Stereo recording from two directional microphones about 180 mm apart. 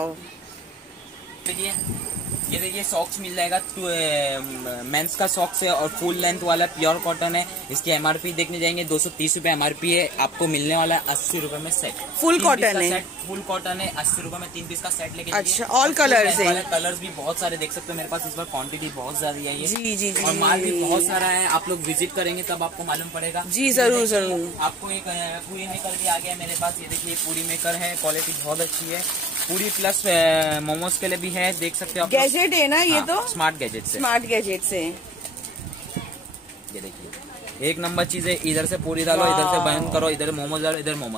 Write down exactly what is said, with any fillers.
देखिए ये देखिए सॉक्स मिल जाएगा तो मेंस का सॉक्स है और फुल लेंथ वाला प्योर कॉटन है। इसकी एमआरपी देखने जाएंगे दो सौ तीस रूपए एमआरपी है, आपको मिलने वाला है अस्सी रूपए में सेट। फुल कॉटन है, फुल कॉटन है, अस्सी रूपए में तीन पीस का सेट लेके। अच्छा, ऑल कलर्स है, कलर्स भी बहुत सारे देख सकते हो मेरे पास इस बार क्वांटिटी बहुत ज्यादा है ये। जी जी जी, और माल भी बहुत सारा है, आप लोग विजिट करेंगे तब आपको मालूम पड़ेगा। जी जरूर जरूर। आपको एक पूरी मेकर भी आ गया मेरे पास, ये देखिए पूरी मेकर है, क्वालिटी बहुत अच्छी है। पूरी प्लस मोमोज के लिए भी है, देख सकते हो आप। गैजेट है ना ये? हाँ, तो स्मार्ट गैजेट से, स्मार्ट गैजेट से ये देखिए एक नंबर चीज है। इधर से पूरी डालो, इधर से बंद करो, इधर मोमोज डालो, इधर मोमोज।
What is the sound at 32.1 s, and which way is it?
Speech, 15° left (ahead or behind).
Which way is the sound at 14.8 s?
Centre (ahead or behind).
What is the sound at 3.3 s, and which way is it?
Speech, 5° left (ahead or behind).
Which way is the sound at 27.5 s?
Centre (ahead or behind).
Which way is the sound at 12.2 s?
5° right (ahead or behind).